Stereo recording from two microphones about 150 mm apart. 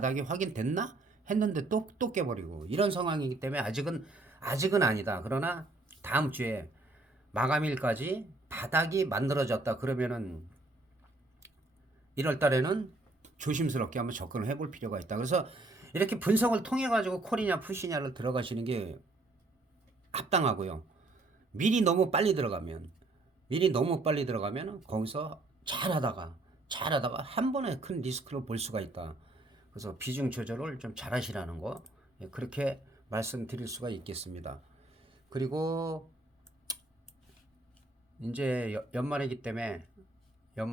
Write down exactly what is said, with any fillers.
바닥이 확인됐나 했는데 또 또 깨버리고 이런 상황이기 때문에 아직은 아직은 아니다. 그러나 다음 주에 마감일까지 바닥이 만들어졌다 그러면은 일월 달에는 조심스럽게 한번 접근을 해볼 필요가 있다. 그래서 이렇게 분석을 통해 가지고 콜이냐 푸시냐를 들어가시는 게 합당하고요. 미리 너무 빨리 들어가면 미리 너무 빨리 들어가면 거기서 잘하다가 잘하다가 한 번에 큰 리스크를 볼 수가 있다. 그래서 비중 조절을 좀 잘 하시라는 거 그렇게 말씀드릴 수가 있겠습니다. 그리고 이제 연말이기 때문에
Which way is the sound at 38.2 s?
10° right (ahead or behind).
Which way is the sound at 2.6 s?
40° right (ahead or behind).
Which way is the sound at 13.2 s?
55° right (ahead or behind).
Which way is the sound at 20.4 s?
45° right (ahead or behind).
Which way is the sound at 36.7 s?
25° right (ahead or behind).